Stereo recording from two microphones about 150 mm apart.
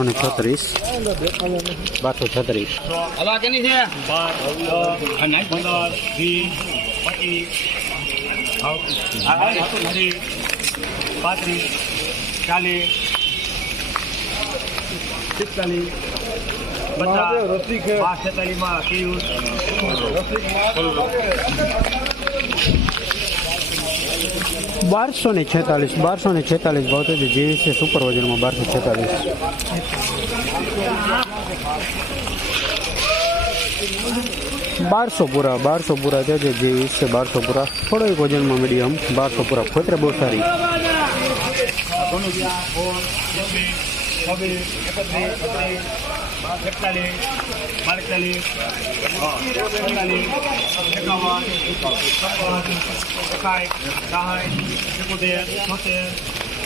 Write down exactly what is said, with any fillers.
છત્રીસ બારસો છત્રીસ હવા કેની છે બાર પંદર વીસ પચીસ પાંત્રીસ ચાલીસ પિસ્તાલીસ પચાસ પાંચ છેતાલીસમાં કેવું બારસો ને છેતાલીસ બારસો ને છેતાલીસ ભાવ તો જેવી છે સુપર વજનમાં બારસો છેતાલીસ બારસો પૂરા બારસો પૂરા છે જે વીસ છે બારસો પૂરા થોડો એક વજનમાં મીડિયમ બારસો પૂરા ખોતરે બહુ સારી એકતાલીસ બારતાલીસ પિસ્તાલીસ એકાવન એકાઠ સાઠ એકોતેર છોતેર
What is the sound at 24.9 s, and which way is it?
Speech, 30° left (ahead or behind).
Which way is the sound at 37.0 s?
Centre (ahead or behind).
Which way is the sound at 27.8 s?
Centre (ahead or behind).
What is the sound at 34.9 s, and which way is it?
Speech, 20° left (ahead or behind).